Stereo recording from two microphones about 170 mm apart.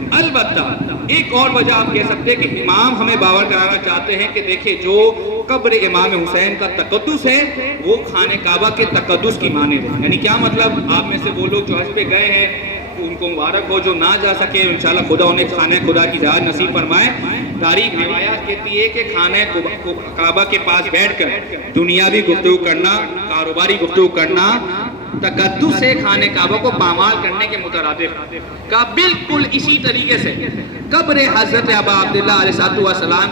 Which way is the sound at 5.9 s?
40° right (ahead or behind).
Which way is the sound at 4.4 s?
20° right (ahead or behind).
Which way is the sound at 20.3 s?
45° right (ahead or behind).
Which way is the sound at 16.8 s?
40° right (ahead or behind).